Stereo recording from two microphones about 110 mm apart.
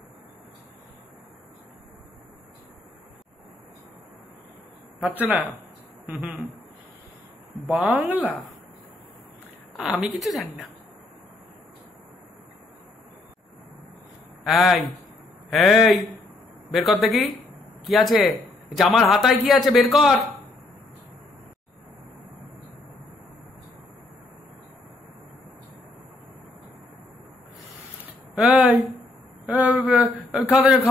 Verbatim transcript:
নচ্ছ না? বাংলা আমি কিছু জানি না। এই এই বের কর দেখি কি আছে, জামার হাতায় কি আছে বের কর। এই খাতা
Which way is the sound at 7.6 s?
15° right (ahead or behind).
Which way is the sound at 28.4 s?
10° right (ahead or behind).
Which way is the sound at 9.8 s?
5° right (ahead or behind).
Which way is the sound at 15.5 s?
Centre (ahead or behind).